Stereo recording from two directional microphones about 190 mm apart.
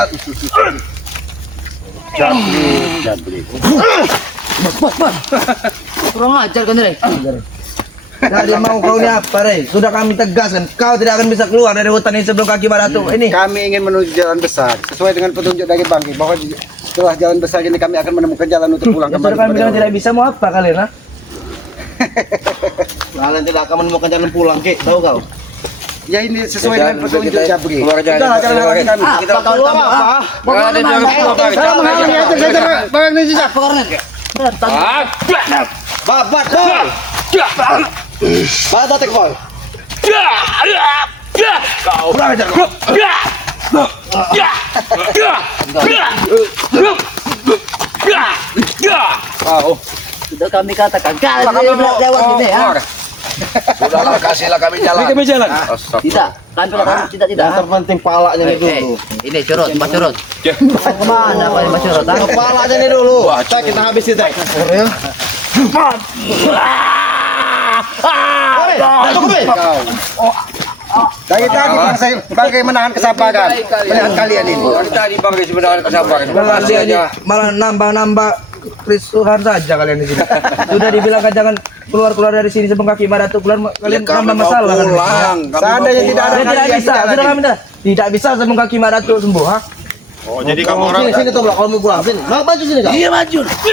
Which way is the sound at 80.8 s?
10° left (ahead or behind).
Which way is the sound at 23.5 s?
30° left (ahead or behind).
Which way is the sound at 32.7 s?
5° right (ahead or behind).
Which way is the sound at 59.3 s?
5° left (ahead or behind).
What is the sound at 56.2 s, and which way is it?
Speech, 10° left (ahead or behind).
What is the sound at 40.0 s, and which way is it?
Speech, centre (ahead or behind).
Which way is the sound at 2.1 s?
Centre (ahead or behind).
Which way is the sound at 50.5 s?
5° right (ahead or behind).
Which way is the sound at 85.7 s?
10° right (ahead or behind).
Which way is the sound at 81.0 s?
20° left (ahead or behind).